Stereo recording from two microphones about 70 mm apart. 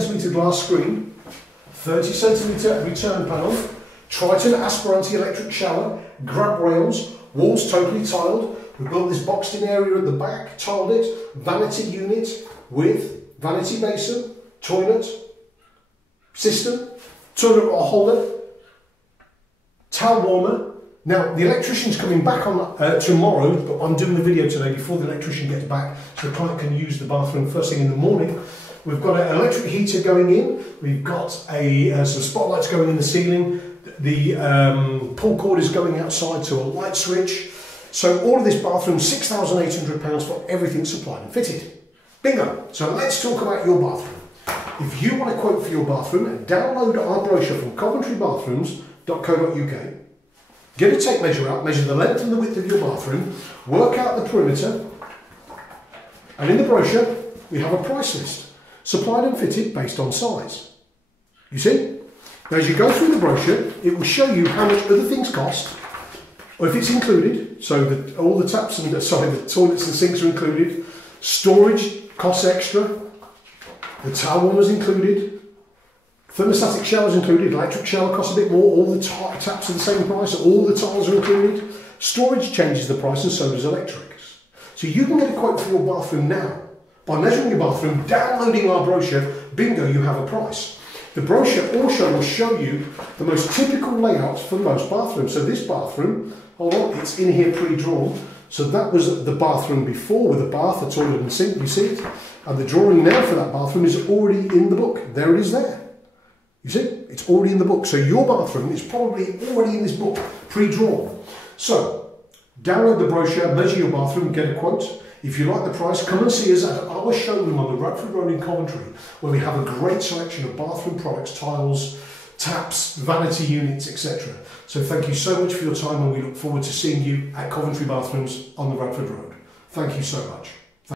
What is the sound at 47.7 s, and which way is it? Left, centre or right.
Speech, centre.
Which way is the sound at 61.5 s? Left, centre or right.
Left.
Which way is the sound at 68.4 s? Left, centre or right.
Left.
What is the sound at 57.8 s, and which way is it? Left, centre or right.
Speech, left.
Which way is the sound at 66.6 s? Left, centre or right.
Left.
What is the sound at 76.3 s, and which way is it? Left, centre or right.
Speech, left.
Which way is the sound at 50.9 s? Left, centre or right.
Centre.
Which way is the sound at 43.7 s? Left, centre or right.
Centre.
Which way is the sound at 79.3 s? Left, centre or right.
Left.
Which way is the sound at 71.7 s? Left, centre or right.
Left.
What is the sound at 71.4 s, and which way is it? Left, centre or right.
Speech, centre.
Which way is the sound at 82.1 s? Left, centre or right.
Left.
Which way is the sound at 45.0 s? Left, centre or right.
Centre.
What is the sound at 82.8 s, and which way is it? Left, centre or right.
Speech, centre.